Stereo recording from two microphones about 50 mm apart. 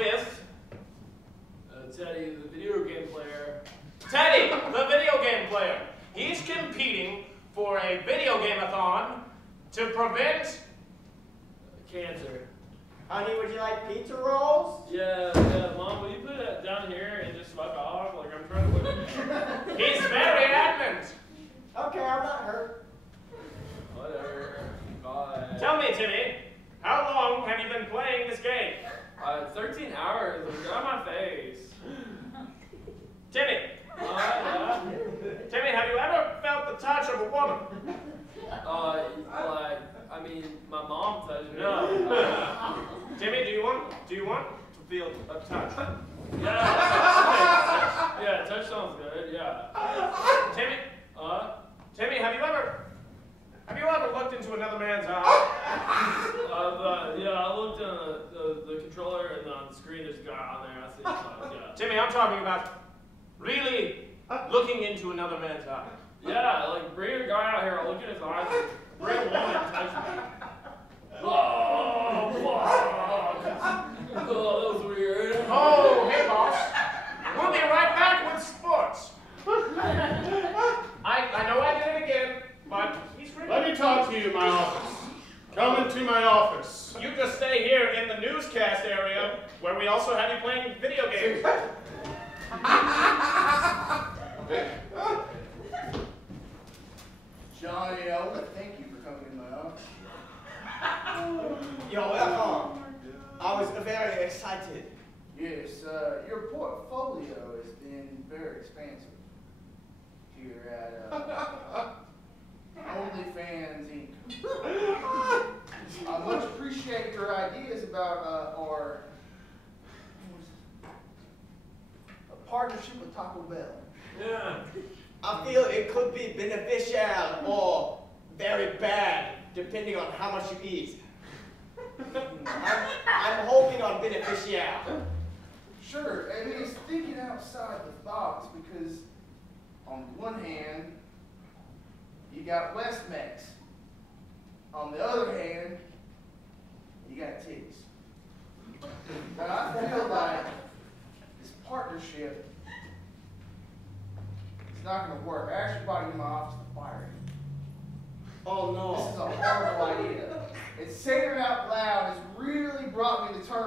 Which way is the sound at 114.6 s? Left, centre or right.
Centre.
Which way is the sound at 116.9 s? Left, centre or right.
Centre.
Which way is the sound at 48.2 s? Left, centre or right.
Centre.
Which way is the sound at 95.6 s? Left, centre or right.
Centre.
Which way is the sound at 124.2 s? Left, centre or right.
Centre.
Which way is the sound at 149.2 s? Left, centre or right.
Centre.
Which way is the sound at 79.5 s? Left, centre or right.
Centre.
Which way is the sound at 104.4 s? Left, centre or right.
Centre.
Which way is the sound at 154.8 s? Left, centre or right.
Centre.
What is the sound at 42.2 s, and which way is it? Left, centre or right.
Chuckle, centre.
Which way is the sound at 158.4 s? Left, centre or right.
Centre.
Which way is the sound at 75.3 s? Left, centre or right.
Centre.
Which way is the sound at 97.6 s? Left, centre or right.
Centre.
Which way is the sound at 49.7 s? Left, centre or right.
Centre.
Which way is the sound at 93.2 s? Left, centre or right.
Centre.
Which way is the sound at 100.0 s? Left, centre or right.
Left.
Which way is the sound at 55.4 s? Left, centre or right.
Centre.